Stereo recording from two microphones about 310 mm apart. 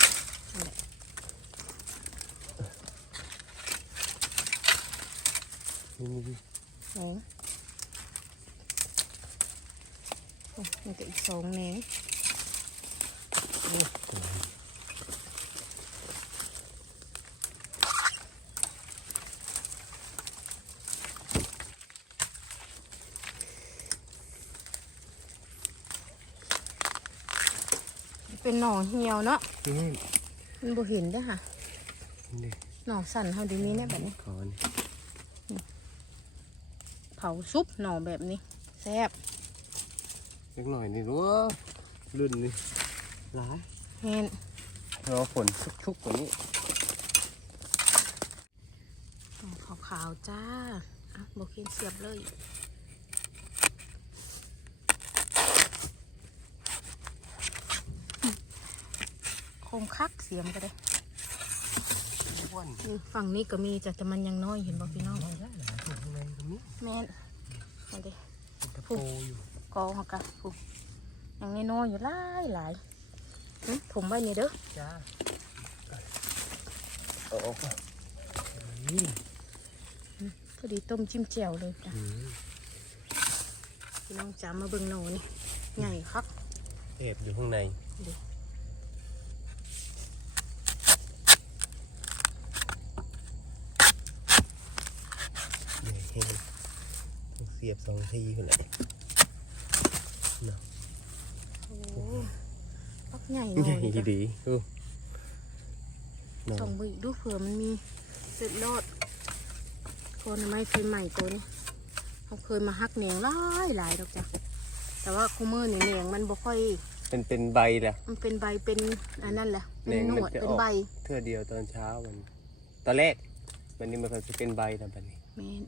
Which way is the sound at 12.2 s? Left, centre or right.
Right.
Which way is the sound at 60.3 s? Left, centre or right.
Centre.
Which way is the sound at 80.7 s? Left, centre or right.
Centre.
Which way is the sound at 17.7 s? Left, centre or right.
Centre.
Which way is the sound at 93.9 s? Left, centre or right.
Centre.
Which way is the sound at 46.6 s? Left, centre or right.
Centre.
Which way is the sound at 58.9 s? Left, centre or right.
Centre.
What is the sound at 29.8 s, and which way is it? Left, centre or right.
Speech, right.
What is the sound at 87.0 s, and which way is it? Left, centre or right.
Speech, centre.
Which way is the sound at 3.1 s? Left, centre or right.
Centre.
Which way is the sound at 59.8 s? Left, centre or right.
Centre.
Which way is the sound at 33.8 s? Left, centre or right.
Right.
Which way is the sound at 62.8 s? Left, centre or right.
Centre.